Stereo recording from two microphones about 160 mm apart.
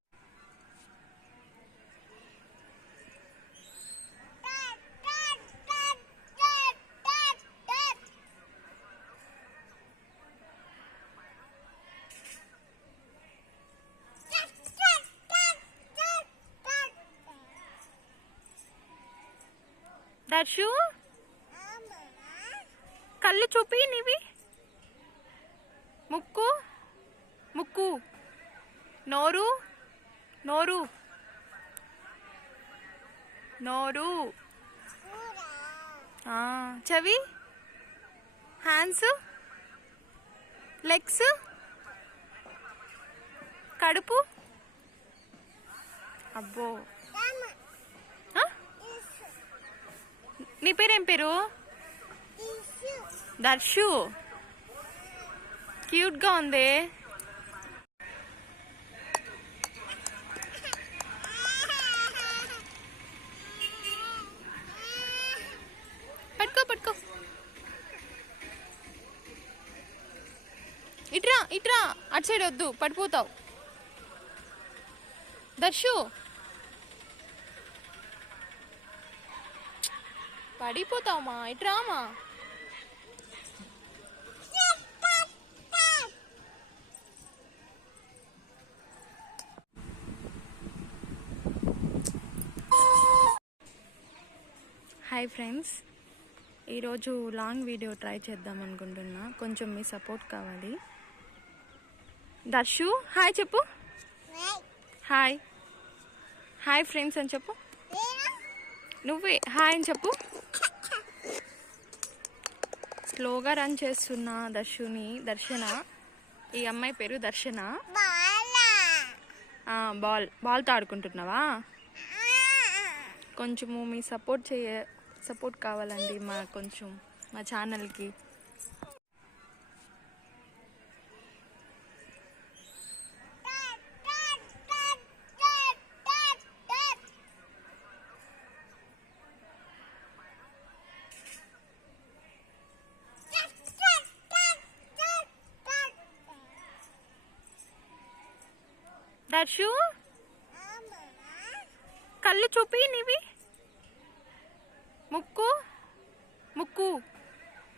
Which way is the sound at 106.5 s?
10° left (ahead or behind).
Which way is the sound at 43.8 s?
10° left (ahead or behind).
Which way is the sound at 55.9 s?
10° left (ahead or behind).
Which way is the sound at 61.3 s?
50° left (ahead or behind).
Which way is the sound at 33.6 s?
15° left (ahead or behind).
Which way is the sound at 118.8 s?
20° left (ahead or behind).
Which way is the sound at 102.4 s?
10° left (ahead or behind).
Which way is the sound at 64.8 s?
20° left (ahead or behind).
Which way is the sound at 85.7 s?
25° left (ahead or behind).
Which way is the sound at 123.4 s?
5° left (ahead or behind).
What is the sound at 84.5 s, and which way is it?
Music, 15° left (ahead or behind).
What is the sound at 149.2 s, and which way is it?
Speech, 10° left (ahead or behind).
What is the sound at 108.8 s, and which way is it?
Speech, 10° left (ahead or behind).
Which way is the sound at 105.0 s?
10° left (ahead or behind).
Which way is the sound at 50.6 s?
10° left (ahead or behind).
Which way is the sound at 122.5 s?
20° left (ahead or behind).